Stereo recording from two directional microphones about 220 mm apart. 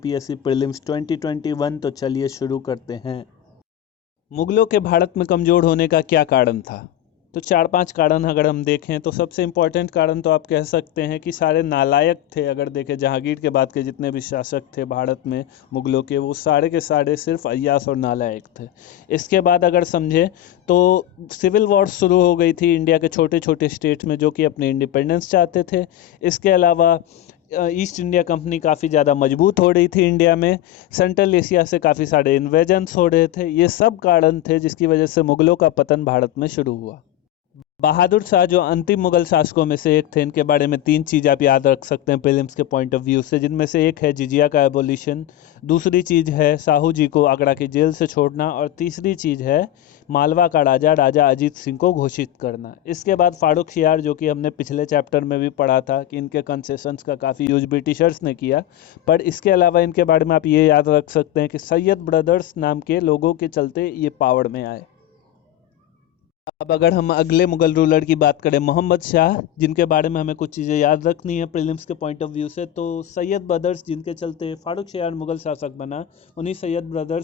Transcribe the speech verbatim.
UPSC prelims twenty twenty one. तो चलिए शुरू करते हैं। मुगलों के भारत में कमज़ोर होने का क्या कारण था? तो चार पांच कारण अगर हम देखें तो सबसे इम्पोर्टेंट कारण तो आप कह सकते हैं कि सारे नालायक थे। अगर देखें जहांगीर के बाद के जितने भी शासक थे भारत में मुगलों के, वो सारे के सारे सिर्फ अय्याश और नालायक थे। इसके बाद अगर समझें तो सिविल वॉर शुरू हो गई थी इंडिया के छोटे छोटे स्टेट में, जो कि अपने इंडिपेंडेंस चाहते थे। इसके अलावा ईस्ट इंडिया कंपनी काफ़ी ज़्यादा मजबूत हो रही थी इंडिया में। सेंट्रल एशिया से काफ़ी सारे इन्वेजन्स हो रहे थे। ये सब कारण थे जिसकी वजह से मुगलों का पतन भारत में शुरू हुआ। बहादुर शाह जो अंतिम मुगल शासकों में से एक थे, इनके बारे में तीन चीज़ आप याद रख सकते हैं प्रीलिम्स के पॉइंट ऑफ व्यू से, जिनमें से एक है जिजिया का एबोलिशन, दूसरी चीज़ है साहू जी को आगरा की जेल से छोड़ना, और तीसरी चीज़ है मालवा का राजा राजा अजीत सिंह को घोषित करना। इसके बाद फारुखशियार, जो कि हमने पिछले चैप्टर में भी पढ़ा था कि इनके कंसेशंस का काफ़ी यूज ब्रिटिशर्स ने किया। पर इसके अलावा इनके बारे में आप ये याद रख सकते हैं कि सैयद ब्रदर्स नाम के लोगों के चलते ये पावर में आए। अब अगर हम अगले मुगल रूलर की बात करें, मोहम्मद शाह, जिनके बारे में हमें कुछ चीज़ें याद रखनी है प्रीलिम्स के पॉइंट ऑफ व्यू से। तो सैयद ब्रदर्स जिनके चलते फारुखशियार मुगल शासक बना, उन्हीं सैयद ब्रदर्स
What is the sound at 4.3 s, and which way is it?
A man's voice, 40° left (ahead or behind).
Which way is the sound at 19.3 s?
40° left (ahead or behind).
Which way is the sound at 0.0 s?
15° left (ahead or behind).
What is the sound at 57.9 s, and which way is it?
Speech, 40° left (ahead or behind).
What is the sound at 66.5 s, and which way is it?
Speech, 45° left (ahead or behind).